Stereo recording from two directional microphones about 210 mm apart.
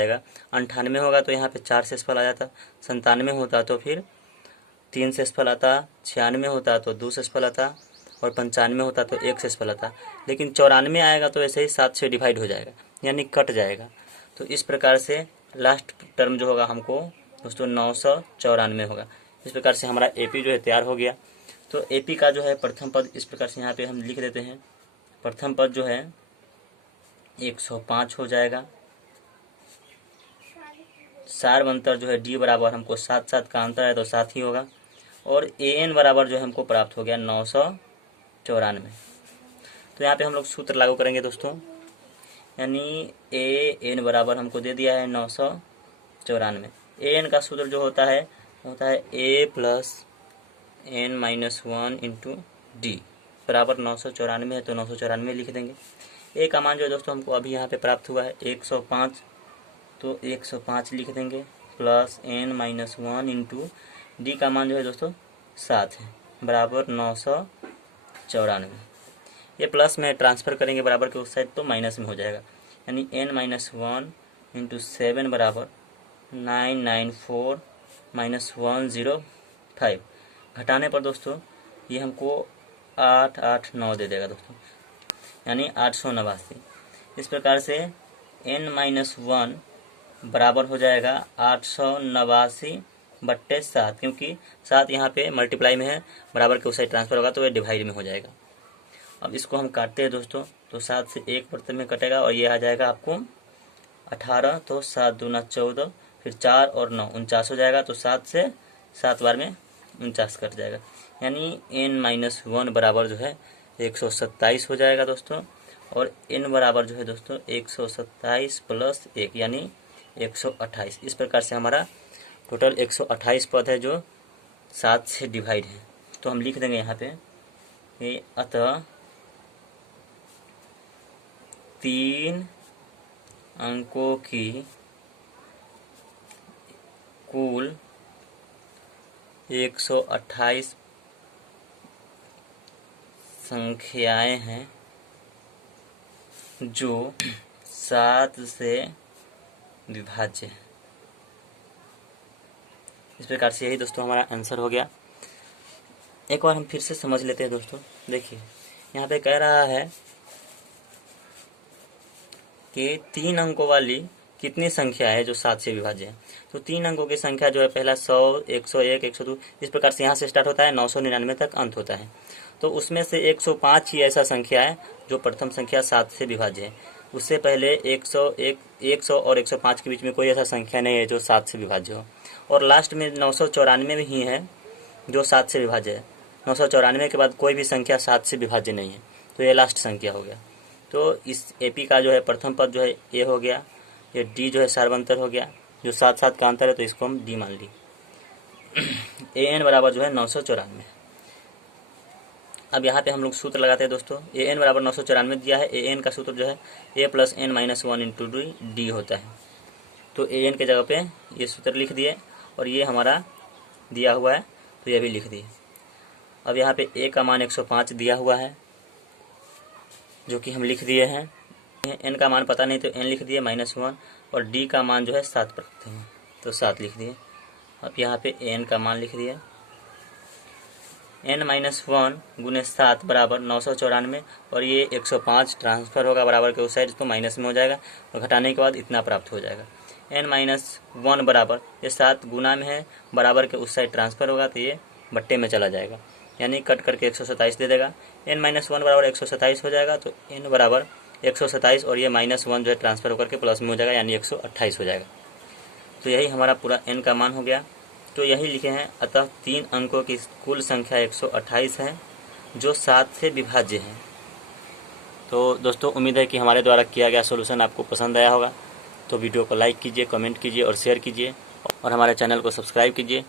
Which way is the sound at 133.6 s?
50° left (ahead or behind).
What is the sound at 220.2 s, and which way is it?
A man's voice, 40° left (ahead or behind).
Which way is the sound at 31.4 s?
50° left (ahead or behind).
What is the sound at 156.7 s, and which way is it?
Speech, 50° left (ahead or behind).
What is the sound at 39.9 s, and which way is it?
Speech, 50° left (ahead or behind).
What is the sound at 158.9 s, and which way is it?
Speech, 40° left (ahead or behind).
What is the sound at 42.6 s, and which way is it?
Speech, 55° left (ahead or behind).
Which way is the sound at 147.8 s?
50° left (ahead or behind).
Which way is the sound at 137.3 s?
50° left (ahead or behind).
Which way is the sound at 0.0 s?
50° left (ahead or behind).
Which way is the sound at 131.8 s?
50° left (ahead or behind).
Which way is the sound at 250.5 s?
45° left (ahead or behind).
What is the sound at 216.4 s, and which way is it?
A man's voice, 45° left (ahead or behind).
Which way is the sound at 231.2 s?
45° left (ahead or behind).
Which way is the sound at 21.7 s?
50° left (ahead or behind).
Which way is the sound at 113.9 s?
50° left (ahead or behind).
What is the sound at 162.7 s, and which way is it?
Speech, 50° left (ahead or behind).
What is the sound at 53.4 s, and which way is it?
Speech, 50° left (ahead or behind).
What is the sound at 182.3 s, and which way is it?
Speech, 45° left (ahead or behind).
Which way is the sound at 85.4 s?
55° left (ahead or behind).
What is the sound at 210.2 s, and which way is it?
A man's voice, 35° left (ahead or behind).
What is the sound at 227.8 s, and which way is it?
Speech, 50° left (ahead or behind).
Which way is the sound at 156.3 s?
35° left (ahead or behind).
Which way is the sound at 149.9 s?
50° left (ahead or behind).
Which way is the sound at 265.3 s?
30° left (ahead or behind).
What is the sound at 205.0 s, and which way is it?
A man's voice, 45° left (ahead or behind).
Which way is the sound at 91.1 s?
50° left (ahead or behind).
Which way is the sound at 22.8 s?
55° left (ahead or behind).